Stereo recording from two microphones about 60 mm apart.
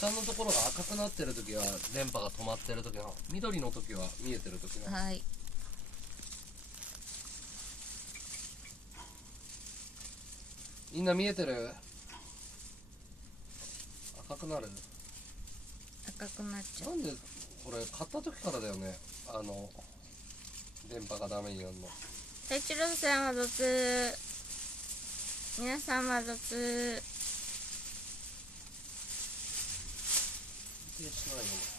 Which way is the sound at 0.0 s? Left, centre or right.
Centre.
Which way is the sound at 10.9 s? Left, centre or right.
Centre.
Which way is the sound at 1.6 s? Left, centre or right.
Centre.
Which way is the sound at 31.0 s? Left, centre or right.
Centre.